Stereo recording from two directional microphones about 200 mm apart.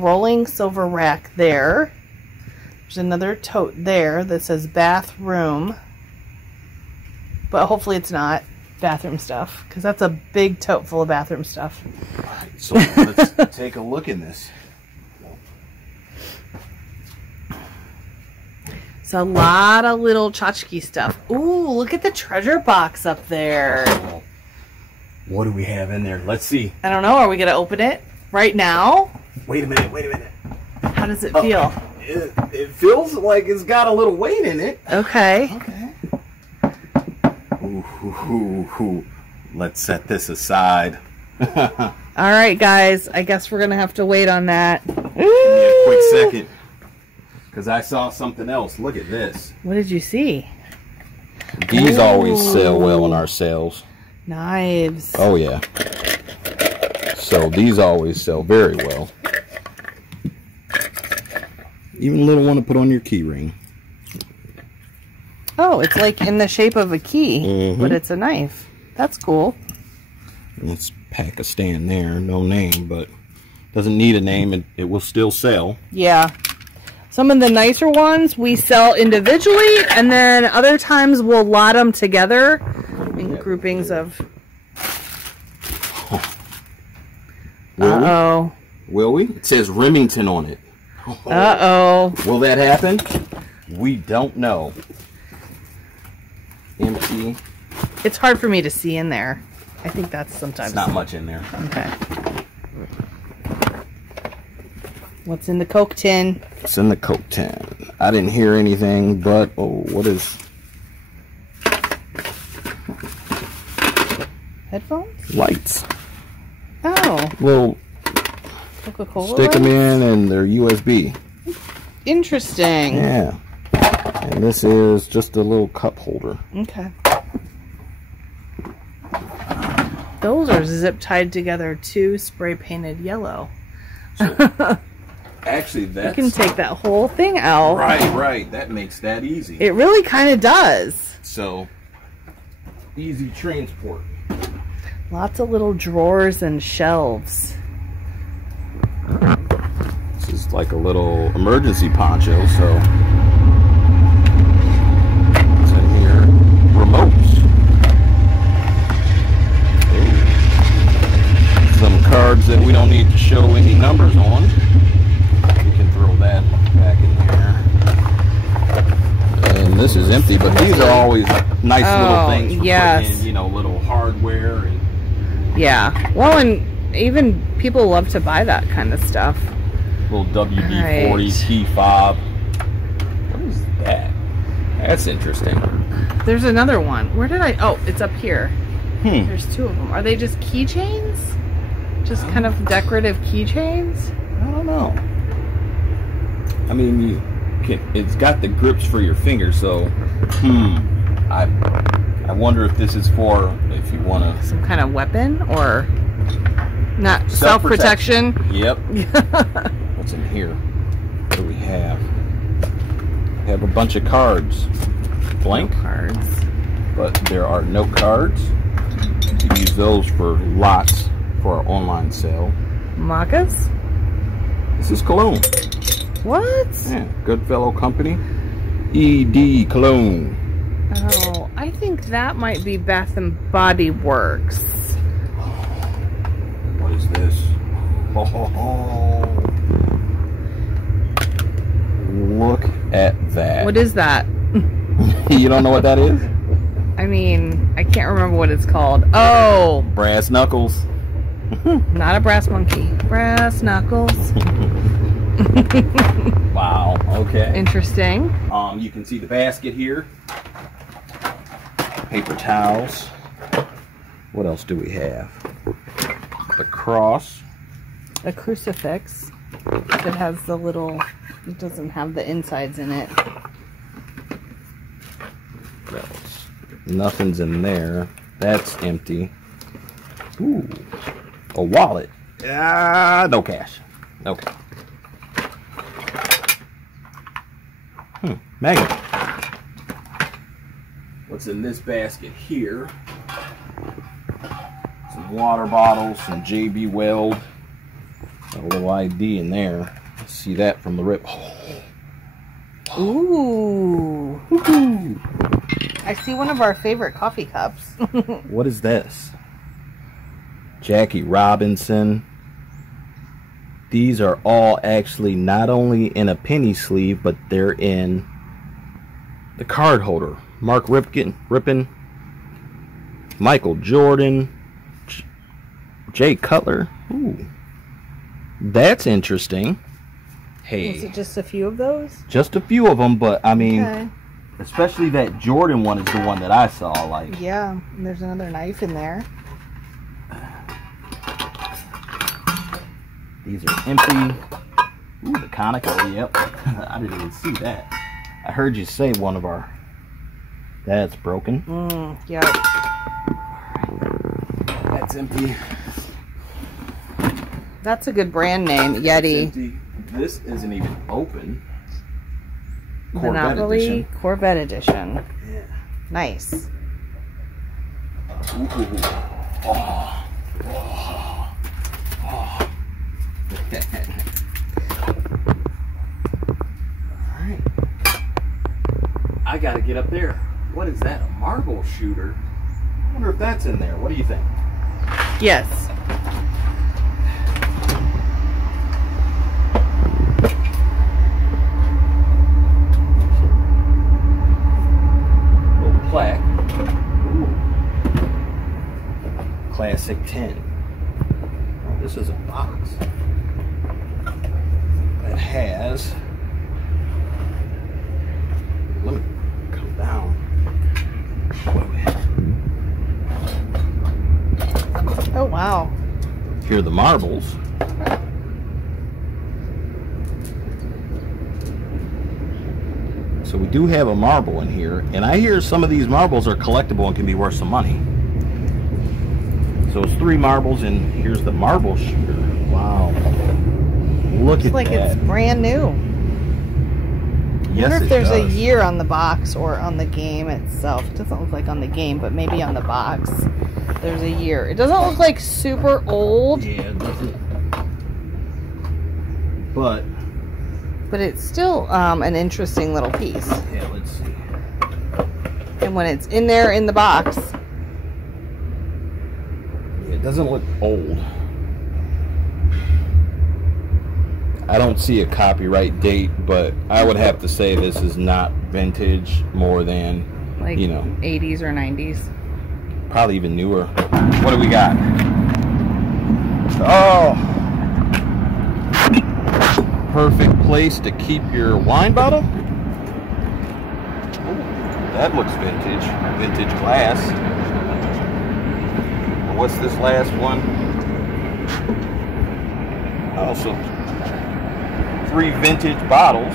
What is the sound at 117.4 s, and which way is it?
Speech, 20° left (ahead or behind).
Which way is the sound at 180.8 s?
5° left (ahead or behind).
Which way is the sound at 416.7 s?
35° right (ahead or behind).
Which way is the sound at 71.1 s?
30° left (ahead or behind).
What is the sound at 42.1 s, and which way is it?
Speech, 10° right (ahead or behind).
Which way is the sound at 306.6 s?
5° left (ahead or behind).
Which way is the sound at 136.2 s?
10° right (ahead or behind).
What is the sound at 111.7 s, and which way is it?
Crushing, 10° left (ahead or behind).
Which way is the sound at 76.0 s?
10° right (ahead or behind).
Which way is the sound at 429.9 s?
5° right (ahead or behind).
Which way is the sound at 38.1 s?
10° left (ahead or behind).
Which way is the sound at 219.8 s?
15° left (ahead or behind).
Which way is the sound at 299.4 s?
Centre (ahead or behind).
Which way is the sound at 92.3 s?
20° left (ahead or behind).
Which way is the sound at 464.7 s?
45° right (ahead or behind).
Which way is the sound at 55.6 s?
10° right (ahead or behind).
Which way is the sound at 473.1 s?
40° right (ahead or behind).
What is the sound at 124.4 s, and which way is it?
Speech, 15° left (ahead or behind).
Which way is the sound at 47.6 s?
5° left (ahead or behind).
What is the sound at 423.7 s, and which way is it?
Speech, 25° right (ahead or behind).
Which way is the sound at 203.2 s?
30° left (ahead or behind).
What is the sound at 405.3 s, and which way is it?
Speech, centre (ahead or behind).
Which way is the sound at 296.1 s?
15° right (ahead or behind).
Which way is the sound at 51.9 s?
25° left (ahead or behind).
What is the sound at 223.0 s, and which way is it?
Speech, 10° left (ahead or behind).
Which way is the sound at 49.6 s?
10° right (ahead or behind).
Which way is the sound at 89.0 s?
25° left (ahead or behind).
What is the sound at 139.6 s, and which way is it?
Speech, 10° right (ahead or behind).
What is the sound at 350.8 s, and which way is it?
Speech, 5° right (ahead or behind).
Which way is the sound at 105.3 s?
5° right (ahead or behind).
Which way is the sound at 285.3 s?
Centre (ahead or behind).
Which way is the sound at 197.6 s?
35° left (ahead or behind).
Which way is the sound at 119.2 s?
20° left (ahead or behind).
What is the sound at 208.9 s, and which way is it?
Speech, 15° left (ahead or behind).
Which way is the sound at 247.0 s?
5° left (ahead or behind).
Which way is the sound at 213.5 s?
25° left (ahead or behind).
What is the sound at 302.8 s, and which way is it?
Speech, 5° left (ahead or behind).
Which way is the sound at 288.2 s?
10° left (ahead or behind).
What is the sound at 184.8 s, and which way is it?
Speech, 35° left (ahead or behind).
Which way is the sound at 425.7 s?
25° right (ahead or behind).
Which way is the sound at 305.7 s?
45° left (ahead or behind).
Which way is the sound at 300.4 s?
Centre (ahead or behind).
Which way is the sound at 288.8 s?
Centre (ahead or behind).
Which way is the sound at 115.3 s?
10° left (ahead or behind).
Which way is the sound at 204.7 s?
Centre (ahead or behind).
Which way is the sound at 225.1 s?
10° left (ahead or behind).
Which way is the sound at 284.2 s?
5° left (ahead or behind).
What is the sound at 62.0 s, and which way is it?
Speech, 45° left (ahead or behind).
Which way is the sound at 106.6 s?
15° left (ahead or behind).